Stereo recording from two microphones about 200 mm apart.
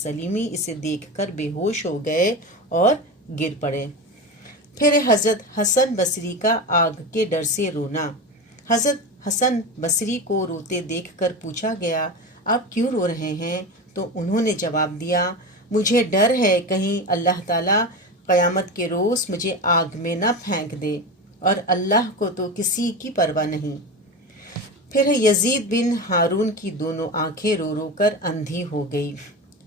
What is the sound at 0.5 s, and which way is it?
A woman's voice, 35° left (ahead or behind).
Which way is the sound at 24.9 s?
40° left (ahead or behind).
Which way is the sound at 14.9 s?
40° left (ahead or behind).